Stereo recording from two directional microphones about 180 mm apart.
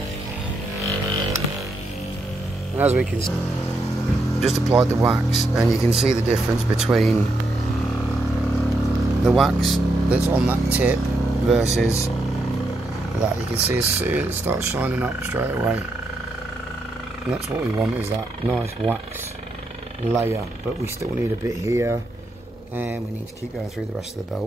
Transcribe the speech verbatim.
And as we can see, just applied the wax, and you can see the difference between the wax that's on that tip versus that. You can see as soon as it starts shining up straight away. And that's what we want, is that nice wax layer. But we still need a bit here, and we need to keep going through the rest of the belt.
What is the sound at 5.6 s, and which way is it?
Speech, 5° right (ahead or behind).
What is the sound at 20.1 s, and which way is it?
Speech, 15° right (ahead or behind).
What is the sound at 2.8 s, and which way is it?
Speech, 10° right (ahead or behind).